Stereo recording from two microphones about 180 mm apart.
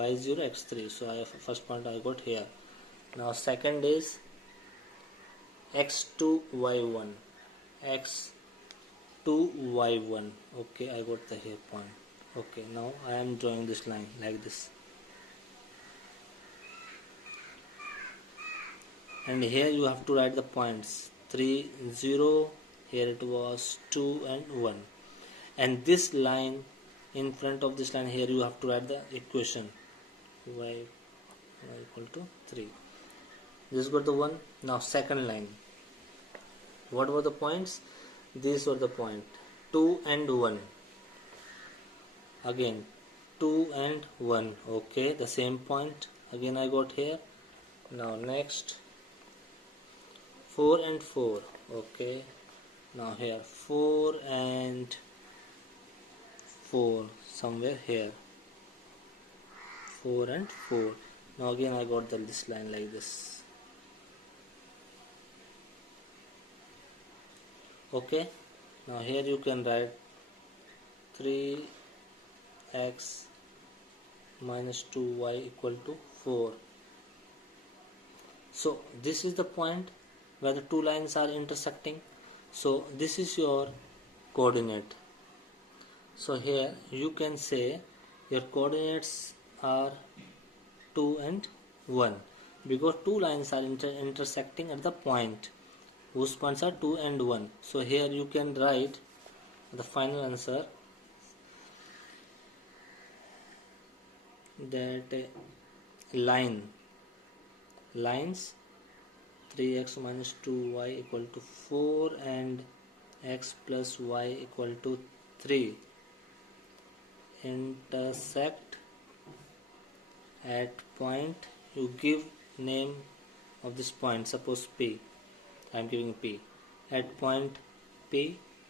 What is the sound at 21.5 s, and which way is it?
Speech, 40° left (ahead or behind).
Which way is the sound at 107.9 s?
40° left (ahead or behind).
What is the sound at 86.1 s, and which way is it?
Speech, 25° left (ahead or behind).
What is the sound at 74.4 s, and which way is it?
Speech, 35° left (ahead or behind).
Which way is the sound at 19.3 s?
45° left (ahead or behind).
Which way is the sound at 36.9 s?
20° left (ahead or behind).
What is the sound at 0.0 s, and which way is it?
Speech, 35° left (ahead or behind).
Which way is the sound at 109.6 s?
45° left (ahead or behind).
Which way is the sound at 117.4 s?
40° left (ahead or behind).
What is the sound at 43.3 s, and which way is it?
Speech, 35° left (ahead or behind).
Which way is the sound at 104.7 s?
45° left (ahead or behind).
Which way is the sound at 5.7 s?
25° left (ahead or behind).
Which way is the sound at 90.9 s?
45° left (ahead or behind).